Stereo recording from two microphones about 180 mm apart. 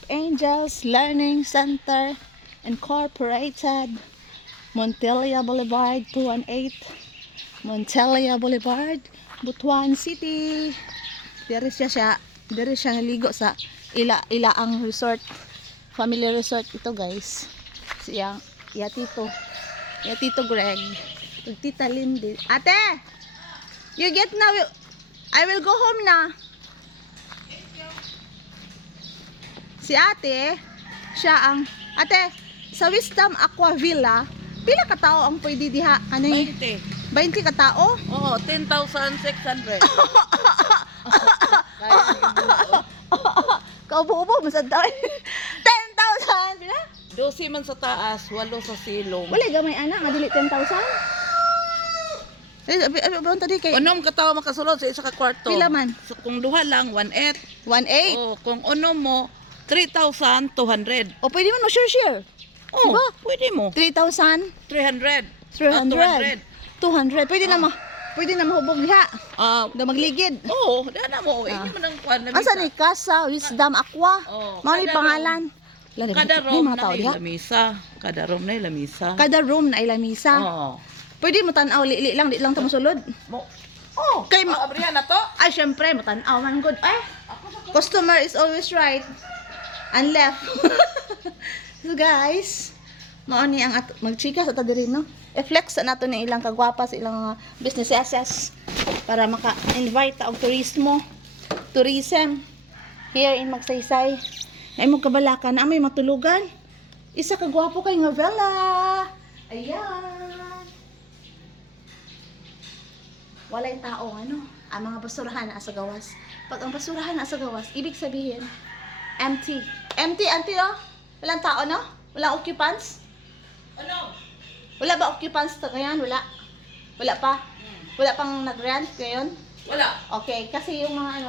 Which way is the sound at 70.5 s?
35° right (ahead or behind).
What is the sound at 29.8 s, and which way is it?
A woman's voice, 70° left (ahead or behind).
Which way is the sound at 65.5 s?
50° left (ahead or behind).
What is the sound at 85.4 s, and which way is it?
A woman's voice, 70° left (ahead or behind).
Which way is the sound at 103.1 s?
10° right (ahead or behind).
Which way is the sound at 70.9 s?
60° right (ahead or behind).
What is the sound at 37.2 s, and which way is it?
Speech, 60° left (ahead or behind).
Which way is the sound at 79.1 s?
45° left (ahead or behind).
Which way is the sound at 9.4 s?
35° left (ahead or behind).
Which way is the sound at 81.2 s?
50° left (ahead or behind).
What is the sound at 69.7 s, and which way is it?
Speech, 45° left (ahead or behind).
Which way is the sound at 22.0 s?
65° left (ahead or behind).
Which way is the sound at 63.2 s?
35° right (ahead or behind).